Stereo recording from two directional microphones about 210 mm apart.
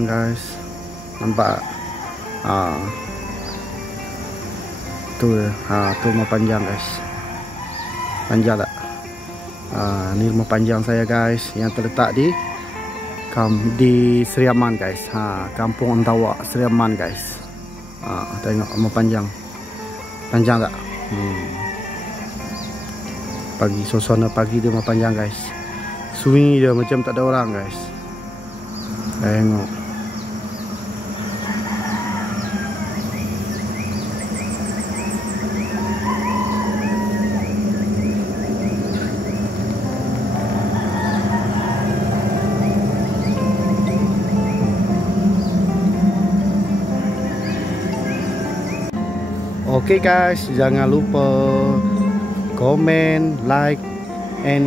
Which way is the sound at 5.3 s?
Centre (ahead or behind).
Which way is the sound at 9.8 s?
10° left (ahead or behind).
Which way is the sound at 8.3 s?
5° left (ahead or behind).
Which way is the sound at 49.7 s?
Centre (ahead or behind).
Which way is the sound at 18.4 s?
5° left (ahead or behind).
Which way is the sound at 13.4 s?
5° left (ahead or behind).